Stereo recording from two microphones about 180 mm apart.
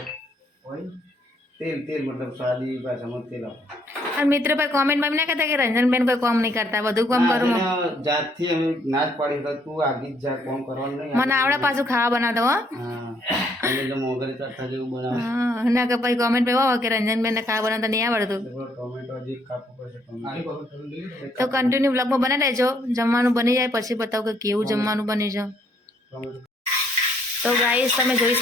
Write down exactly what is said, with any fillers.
Oil તેલ તેલ મતલબ સાદી ભાષામાં તેલ અને મિત્ર પર કોમેન્ટમાં ના કહેતા કે રંજનબેન કોઈ કામ નહીં કરતા, બધું કામ કરું જાતથી અમે નાચ પાડી તો તું આગી જ જા, કામ કરવાનું નહીં. મને આવડે પાછું ખાવા બનાવતો હો. હા એટલે જો મોગરી કરતા જેવું બનાવ. હા ના કે ભાઈ કોમેન્ટ પર આવો કે રંજનબેન ને ખાવા બનાવતા નહીં આવડતું. કોમેન્ટ હજી કાપવું પડશે તો કન્ટિન્યુ બ્લોગમાં બનાવી દેજો. જમવાનું બની જાય પછી બતાવો કે કેવું જમવાનું બની જાય. તો ગાઈસ તમે જોઈ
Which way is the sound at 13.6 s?
15° right (ahead or behind).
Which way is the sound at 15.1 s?
15° right (ahead or behind).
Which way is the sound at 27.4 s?
5° right (ahead or behind).